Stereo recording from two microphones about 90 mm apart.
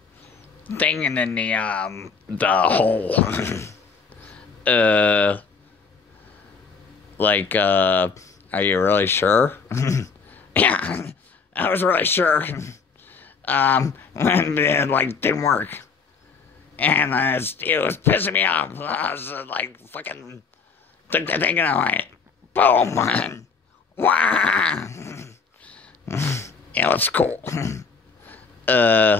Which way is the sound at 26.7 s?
20° left (ahead or behind).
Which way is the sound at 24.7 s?
35° left (ahead or behind).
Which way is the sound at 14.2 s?
25° left (ahead or behind).